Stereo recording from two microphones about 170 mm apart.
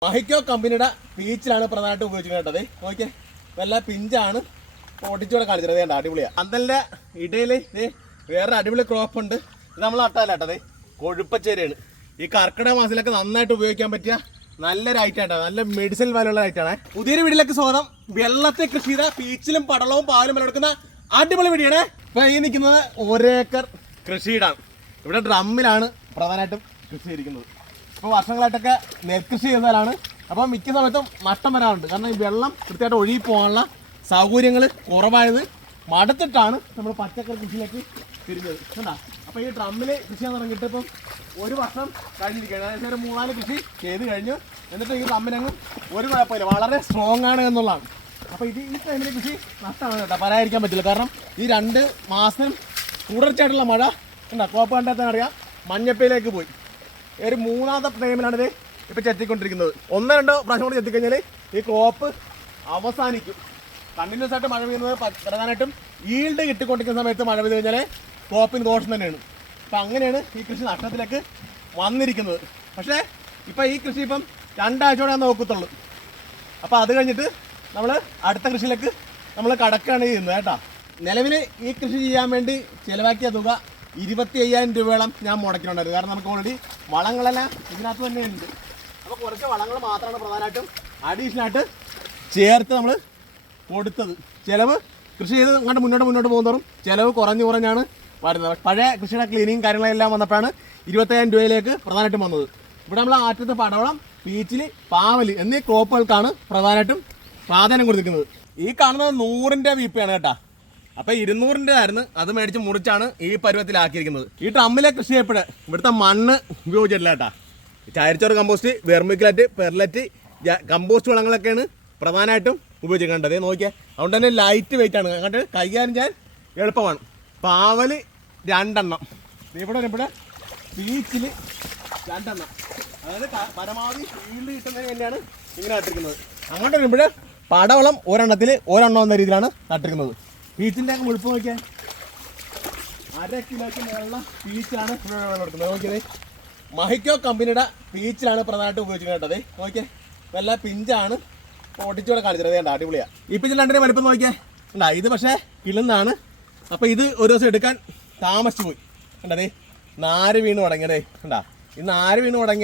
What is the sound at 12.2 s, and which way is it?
Speech, 75° right (ahead or behind).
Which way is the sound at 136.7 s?
60° right (ahead or behind).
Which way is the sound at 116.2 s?
30° right (ahead or behind).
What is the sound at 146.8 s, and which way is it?
A man's voice, 25° right (ahead or behind).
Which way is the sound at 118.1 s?
55° right (ahead or behind).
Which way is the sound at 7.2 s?
10° right (ahead or behind).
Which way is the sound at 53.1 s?
35° right (ahead or behind).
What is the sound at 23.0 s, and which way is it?
A man's voice, 20° right (ahead or behind).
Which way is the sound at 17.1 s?
25° right (ahead or behind).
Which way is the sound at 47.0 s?
25° right (ahead or behind).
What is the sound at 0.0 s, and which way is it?
A man's voice, 25° right (ahead or behind).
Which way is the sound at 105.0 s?
25° right (ahead or behind).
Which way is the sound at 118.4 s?
75° right (ahead or behind).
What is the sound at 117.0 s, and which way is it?
A man's voice, 40° right (ahead or behind).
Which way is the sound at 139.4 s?
30° right (ahead or behind).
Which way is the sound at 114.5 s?
25° right (ahead or behind).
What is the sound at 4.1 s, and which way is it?
A man's voice, 25° right (ahead or behind).